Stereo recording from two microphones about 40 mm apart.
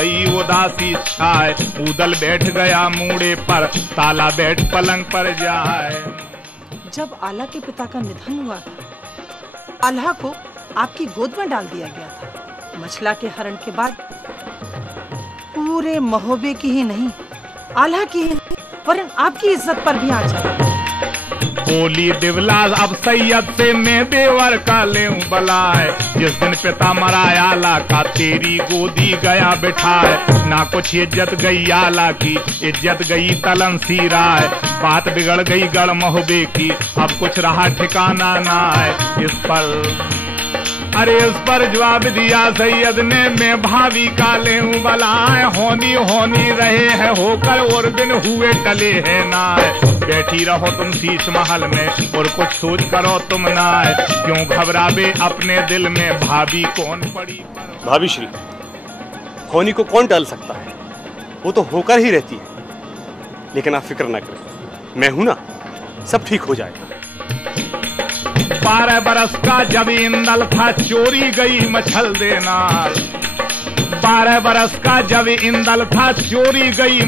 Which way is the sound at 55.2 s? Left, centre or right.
Right.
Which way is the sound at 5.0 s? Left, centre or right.
Right.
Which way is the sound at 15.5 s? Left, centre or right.
Right.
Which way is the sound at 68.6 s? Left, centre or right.
Right.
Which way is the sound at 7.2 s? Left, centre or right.
Right.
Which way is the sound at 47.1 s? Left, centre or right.
Right.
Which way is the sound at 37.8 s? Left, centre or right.
Right.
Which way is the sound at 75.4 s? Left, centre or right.
Right.